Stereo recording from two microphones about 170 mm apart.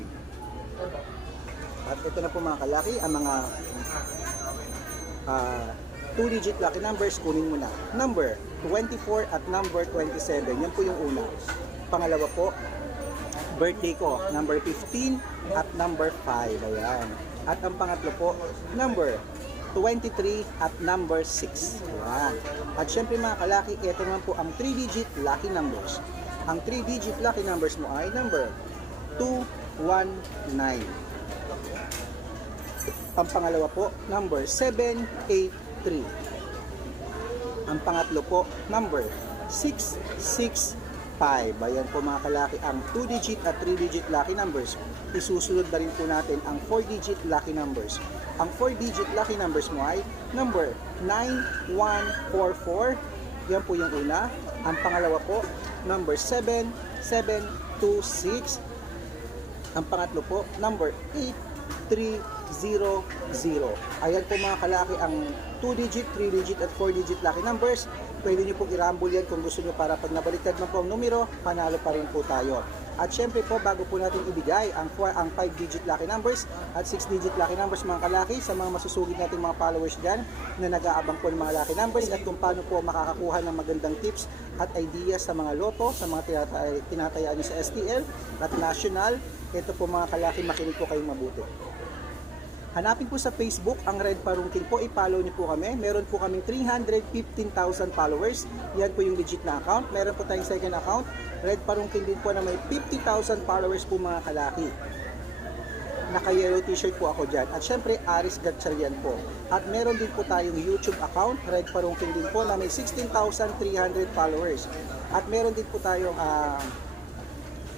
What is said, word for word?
At ito na po mga kalaki, ang mga uh, two digit lucky numbers, kunin mo na. Number twenty-four at number twenty-seven, yan po yung una. Pangalawa po, birthday ko, number fifteen at number five, ayan. At ang pangatlo po, number twenty-three at number six, ayan. At syempre mga kalaki, ito naman po ang three digit lucky numbers. Ang three digit lucky numbers mo ay number two one nine. Ang pangalawa po, number seven eight three. Ang pangatlo po, number six six five. Ayan po mga kalaki, ang two digit at three digit lucky numbers. Isusunod na rin po natin ang four digit lucky numbers. Ang four digit lucky numbers mo ay number nine one four four. Yan po yung una. Ang pangalawa po, number seven seven two six. Ang pangatlo po, number eight three zero zero. Ayan po mga kalaki ang two digit, three digit at four digit lucky numbers. Pwede nyo pong i-rumble yan kung gusto nyo para pag nabaliktad man po ang numero, panalo pa rin po tayo. At syempre po, bago po natin ibigay ang five digit lucky numbers at six digit lucky numbers mga kalaki sa mga masusugid nating mga followers dyan na nag-aabang po ng mga lucky numbers at kung paano po makakakuha ng magandang tips at ideas sa mga loto, sa mga tinatay tinatayaan nyo sa S T L at national. Ito po mga kalaki, makinig po kayong mabuti. Hanapin po sa Facebook ang Red Parungkin po, i-follow niyo po kami. Meron po kaming three hundred fifteen thousand followers. Yan po yung legit na account. Meron po tayong second account, Red Parungkin din po na may fifty thousand followers po mga kalaki. Naka-yellow t-shirt po ako dyan. At syempre, Aris Gatchalian po. At meron din po tayong YouTube account, Red Parungkin din po na may sixteen thousand three hundred followers. At meron din po tayong uh,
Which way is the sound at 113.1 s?
20° left (ahead or behind).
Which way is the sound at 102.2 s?
15° left (ahead or behind).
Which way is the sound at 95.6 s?
15° left (ahead or behind).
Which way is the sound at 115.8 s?
50° right (ahead or behind).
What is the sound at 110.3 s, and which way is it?
Speech, 20° left (ahead or behind).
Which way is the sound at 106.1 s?
15° left (ahead or behind).